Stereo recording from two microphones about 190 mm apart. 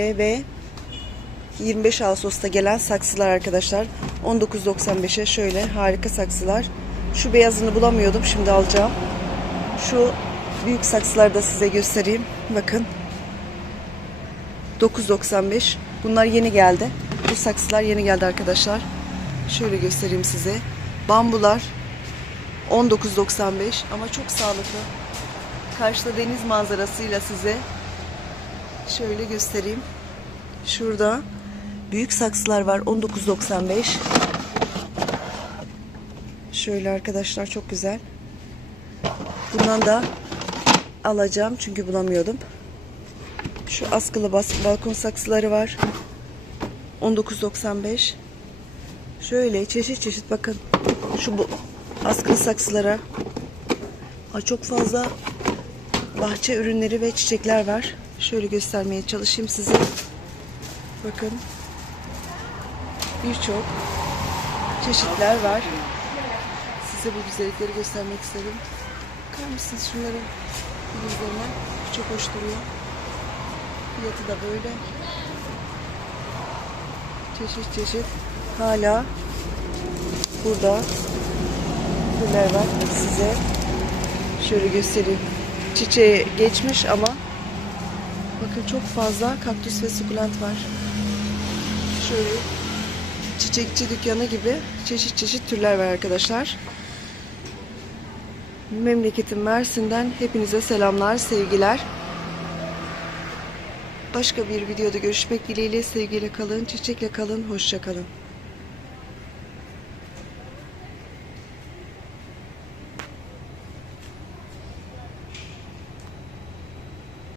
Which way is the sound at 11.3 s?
15° right (ahead or behind).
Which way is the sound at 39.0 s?
35° right (ahead or behind).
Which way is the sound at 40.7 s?
10° right (ahead or behind).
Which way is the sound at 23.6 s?
Centre (ahead or behind).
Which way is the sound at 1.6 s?
Centre (ahead or behind).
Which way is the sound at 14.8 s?
15° right (ahead or behind).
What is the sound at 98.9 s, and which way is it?
Speech, 10° right (ahead or behind).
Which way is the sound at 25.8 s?
10° left (ahead or behind).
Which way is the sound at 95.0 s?
5° right (ahead or behind).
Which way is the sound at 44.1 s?
10° right (ahead or behind).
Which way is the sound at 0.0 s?
5° left (ahead or behind).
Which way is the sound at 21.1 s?
5° right (ahead or behind).